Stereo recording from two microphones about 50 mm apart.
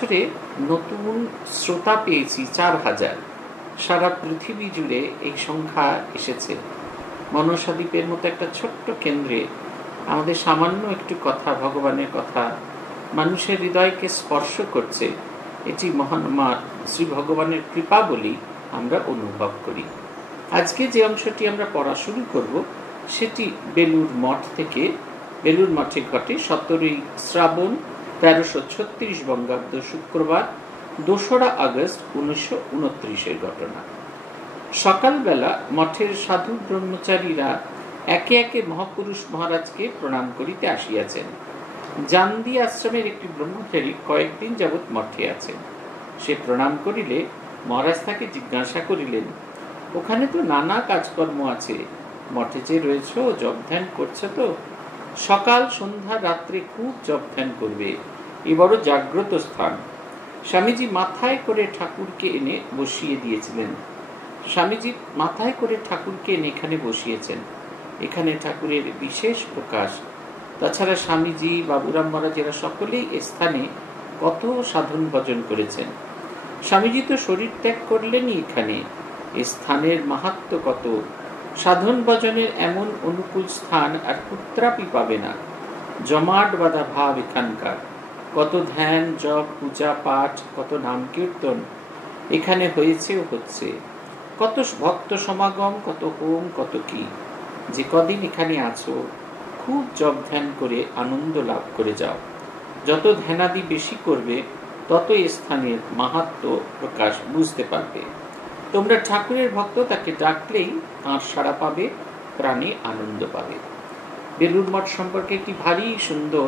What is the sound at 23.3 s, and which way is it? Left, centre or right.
Speech, right.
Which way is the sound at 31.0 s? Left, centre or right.
Right.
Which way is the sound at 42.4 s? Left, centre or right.
Right.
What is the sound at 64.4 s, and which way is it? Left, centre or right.
Speech, right.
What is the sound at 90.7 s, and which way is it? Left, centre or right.
Speech, right.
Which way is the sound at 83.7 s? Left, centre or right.
Right.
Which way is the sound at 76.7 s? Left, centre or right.
Right.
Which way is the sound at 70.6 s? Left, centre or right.
Right.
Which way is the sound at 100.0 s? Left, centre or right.
Right.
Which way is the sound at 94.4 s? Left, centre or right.
Right.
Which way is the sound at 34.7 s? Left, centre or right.
Right.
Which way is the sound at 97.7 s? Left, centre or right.
Right.